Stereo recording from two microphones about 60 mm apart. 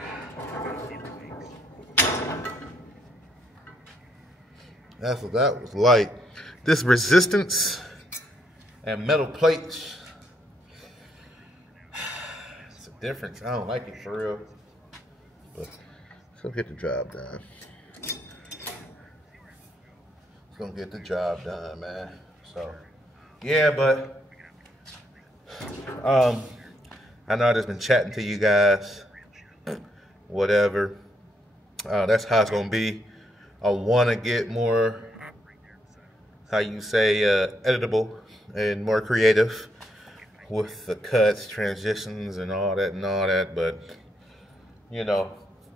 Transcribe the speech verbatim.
That's what that was like. This resistance and metal plates, it's a difference. I don't like it for real, but it's gonna get the job done. It's gonna get the job done, man. So yeah, but um, I know I've just been chatting to you guys. Whatever. Uh, that's how it's gonna be. I want to get more, how you say, uh, editable and more creative with the cuts, transitions, and all that and all that. But, you know,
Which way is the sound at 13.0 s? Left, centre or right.
Centre.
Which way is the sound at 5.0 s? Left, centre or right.
Centre.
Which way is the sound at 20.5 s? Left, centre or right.
Centre.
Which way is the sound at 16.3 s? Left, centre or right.
Centre.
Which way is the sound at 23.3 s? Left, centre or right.
Centre.